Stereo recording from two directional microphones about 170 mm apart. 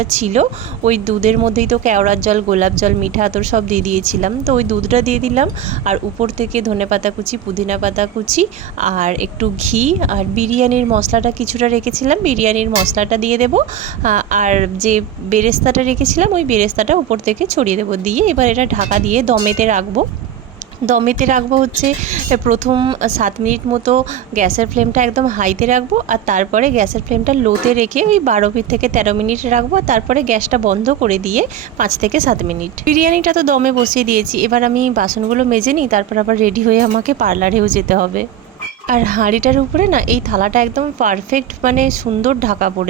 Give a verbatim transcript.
ছিল ওই দুধের মধ্যেই তো কেওড়ার জল, গোলাপ জল, মিঠা আতর সব দিয়ে দিয়েছিলাম। তো ওই দুধটা দিয়ে দিলাম আর উপর থেকে ধনেপাতা কুচি, পুদিনা পাতা কুচি আর একটু ঘি আর বিরিয়ানির মশলাটা কিছুটা রেখেছিলাম, বিরিয়ানির মশলাটা দিয়ে দেব আর যে বেরেস্তাটা রেখেছিলাম ওই বেরেস্তাটা উপর থেকে ছড়িয়ে দেবো। দিয়ে এবার এটা ঢাকা দিয়ে দমেতে রাখবো। দমেতে রাখবো হচ্ছে প্রথম সাত মিনিট মতো গ্যাসের ফ্লেমটা একদম হাইতে রাখবো আর তারপরে গ্যাসের ফ্লেমটা লোতে রেখে ওই বারো থেকে তেরো মিনিট রাখবো আর তারপরে গ্যাসটা বন্ধ করে দিয়ে পাঁচ থেকে সাত মিনিট। বিরিয়ানিটা তো দমে বসিয়ে দিয়েছি, এবার আমি বাসনগুলো মেজে নিই, তারপর আবার রেডি হয়ে আমাকে পার্লারেও যেতে হবে। আর হাঁড়িটার উপরে না এই থালাটা একদম পারফেক্ট মানে সুন্দর ঢাকা পড়ে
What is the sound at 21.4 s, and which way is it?
A woman's voice, 45° right (ahead or behind).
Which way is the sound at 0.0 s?
45° right (ahead or behind).